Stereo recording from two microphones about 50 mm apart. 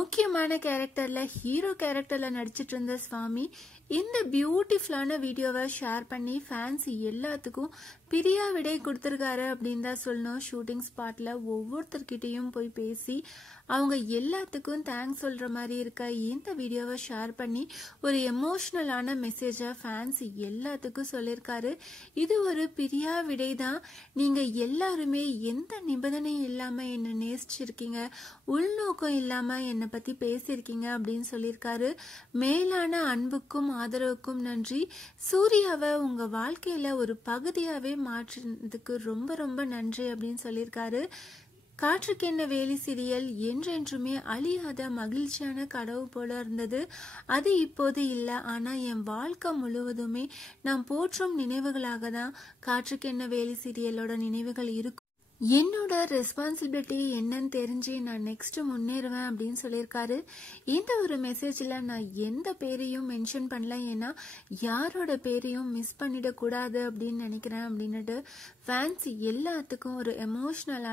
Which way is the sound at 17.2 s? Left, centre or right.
Left.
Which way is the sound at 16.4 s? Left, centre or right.
Left.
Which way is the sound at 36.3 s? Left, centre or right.
Left.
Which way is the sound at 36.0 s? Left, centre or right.
Centre.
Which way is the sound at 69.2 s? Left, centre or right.
Left.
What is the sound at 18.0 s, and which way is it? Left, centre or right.
Speech, centre.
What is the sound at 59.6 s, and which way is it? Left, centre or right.
Speech, left.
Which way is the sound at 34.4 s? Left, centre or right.
Left.